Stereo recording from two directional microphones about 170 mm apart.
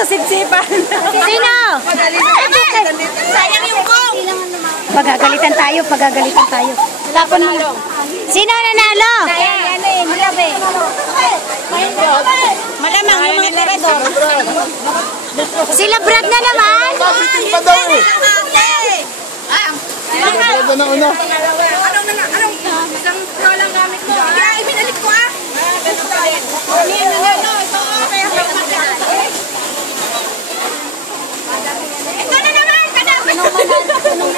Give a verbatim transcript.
Sip-sipan. Sino? Sayang yung kong. Pagagalitan tayo, pagagalitan tayo. Tapon mo. Sino nanalo? Malamang yung mga tirador. Sila Brad na naman. Papitin pa daw eh. Sila Brad na una. Anong, anong, isang pro lang gamit mo. Kaya ibinalik ko ah. Ito na naman!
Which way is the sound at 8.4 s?
5° right (ahead or behind).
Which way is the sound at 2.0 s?
60° right (ahead or behind).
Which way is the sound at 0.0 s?
20° left (ahead or behind).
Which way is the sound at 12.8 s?
40° left (ahead or behind).